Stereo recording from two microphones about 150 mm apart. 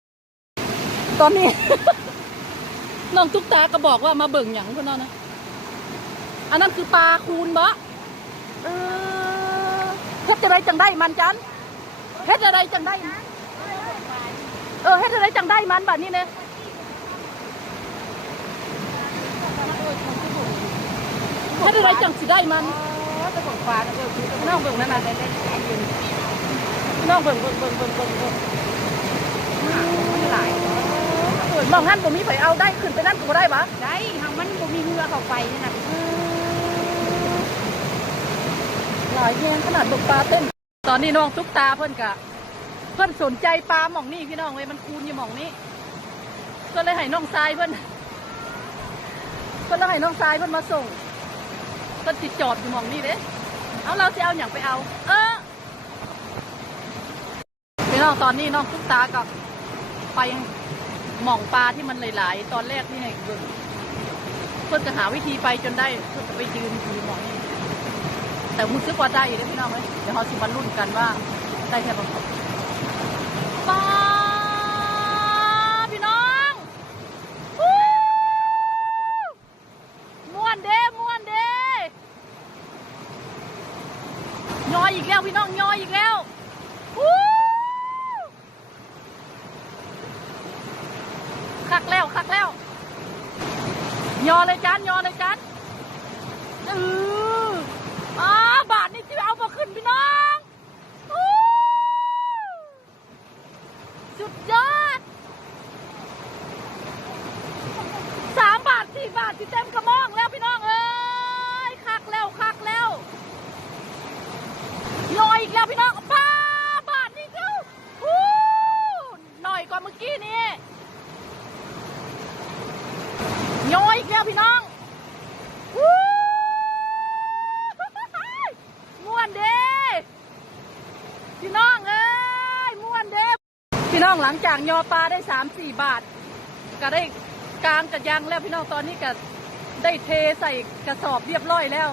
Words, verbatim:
ตอนนี้ น้องตุ๊กตาก็บอกว่ามาเบิ่งหยังเพื่อนน้องนะอันนั้นคือปลาคูนบ่เออเฮ็ดอะไรจังได้มันจันเฮ็ดอะไรจังได้เออเฮ็ดอะไรจังได้มันแบบนี้เนี่ยเฮ็ดอะไรจังสิได้มันจะบอกปลาเออน้องเบิ่งนั่นน่ะน้องเบิ่งเบิ่งเบิ่งเบิ่งเบิ่งเบิ่งหลายมองงั้นผมมีไผเอาได้ขึ้นไปนั่นก็ได้ปะได้ทางมันผมมีเรือเข้าไปนี่นะหลายแยงขนาดบกปลาเต้นตอนนี้น้องตุ๊กตาเพื่อนกะเพื่อนสนใจปลาหม่องนี่พี่น้องเลยมันคูนอยู่หม่องนี้ก็เลยให้น้องทรายเพื่อนเพื่อนเลยให้น้องทรายเพื่อนมาส่งเพื่อนติดจอดอยู่หม่องนี่เด้เอาเราจะเอาอย่างไปเอาเออพี่น้องตอนนี้น้องตุ๊กตากับไปหม่องปลาที่มันหลายๆตอนแรกนี่ไงเบิ่งเพื่อนจะหาวิธีไปจนได้เพื่อนจะไปยืนอยู่หม่องนี้แต่มึงซื้อว่าได้เลยพี่น้องไหมเดี๋ยวเขาสิมาลุ้นกันว่าได้แค่ประมาณปลาพี่น้องม้วนเด้ม้วนเด้ย่อยอีกแล้วพี่น้องย่อยอีกแล้วคักแล้วคักแล้วยอเลยจานยอเลยจานเอออ่าบาทนี่จะเอามาขึ้นพี่น้องสุดยอดสามบาทสี่บาทที่เต็มกระมองแล้วพี่น้องเอ้ยคักแล้วคักแล้วยออีกแล้วพี่น้องป้าบาทนี่เจ้าหน่อยกว่าเมื่อกี้นี้ยออีกแล้วพี่น้องม้วนเด้พี่น้องเอ้ยม้วนเด้พี่น้องหลังจากยอปลาได้สามสี่บาทก็ได้กางกระยังแล้วพี่น้องตอนนี้ก็ได้เทใส่กระสอบเรียบร้อยแล้ว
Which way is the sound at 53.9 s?
5° left (ahead or behind).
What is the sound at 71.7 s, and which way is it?
Speech, 10° left (ahead or behind).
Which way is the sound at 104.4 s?
Centre (ahead or behind).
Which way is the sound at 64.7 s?
5° left (ahead or behind).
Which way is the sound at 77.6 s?
Centre (ahead or behind).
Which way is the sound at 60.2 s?
10° left (ahead or behind).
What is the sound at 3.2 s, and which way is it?
Speech, 40° right (ahead or behind).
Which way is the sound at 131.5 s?
5° left (ahead or behind).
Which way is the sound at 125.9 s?
10° left (ahead or behind).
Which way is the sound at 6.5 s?
30° right (ahead or behind).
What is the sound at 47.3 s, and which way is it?
Speech, 5° left (ahead or behind).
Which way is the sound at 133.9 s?
15° left (ahead or behind).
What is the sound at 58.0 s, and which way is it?
Speech, 10° left (ahead or behind).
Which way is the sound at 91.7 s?
Centre (ahead or behind).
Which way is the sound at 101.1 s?
Centre (ahead or behind).